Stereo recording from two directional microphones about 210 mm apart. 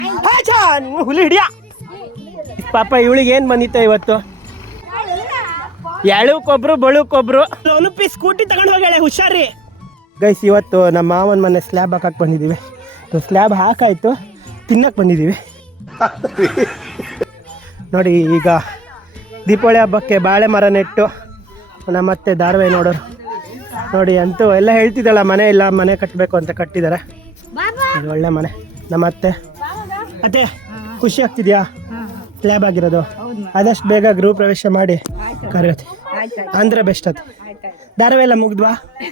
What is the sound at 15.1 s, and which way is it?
Speech, 10° right (ahead or behind).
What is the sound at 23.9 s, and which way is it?
Speech, 20° right (ahead or behind).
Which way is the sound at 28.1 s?
25° right (ahead or behind).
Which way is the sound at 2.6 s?
10° right (ahead or behind).